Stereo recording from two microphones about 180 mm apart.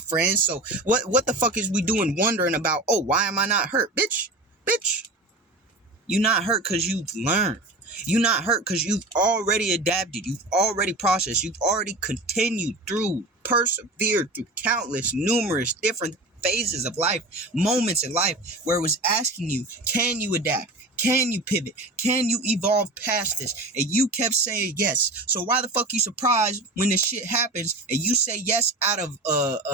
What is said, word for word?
friends. So what what the fuck is we doing wondering about, oh, why am I not hurt? Bitch, bitch. You not hurt because you've learned. You not hurt because you've already adapted. You've already processed. You've already continued through, persevered through countless, numerous different phases of life, moments in life where it was asking you, can you adapt? Can you pivot? Can you evolve past this? And you kept saying yes. So why the fuck you surprised when this shit happens and you say yes out of uh, uh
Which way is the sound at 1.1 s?
5° right (ahead or behind).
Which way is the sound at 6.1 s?
5° right (ahead or behind).